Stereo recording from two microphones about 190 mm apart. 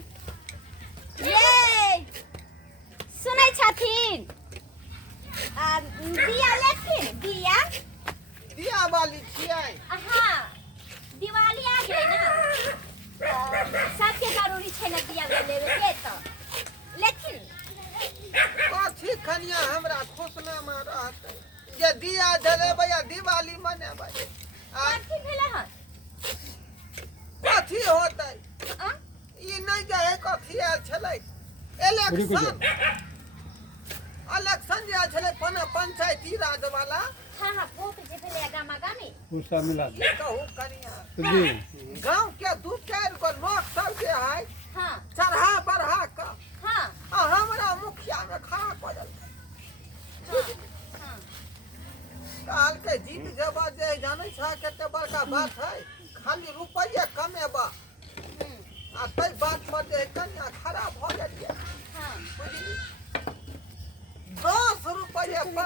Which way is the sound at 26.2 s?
25° right (ahead or behind).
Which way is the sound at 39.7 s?
45° left (ahead or behind).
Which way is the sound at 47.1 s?
10° left (ahead or behind).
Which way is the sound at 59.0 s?
15° left (ahead or behind).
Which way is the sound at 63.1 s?
30° left (ahead or behind).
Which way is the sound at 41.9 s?
10° left (ahead or behind).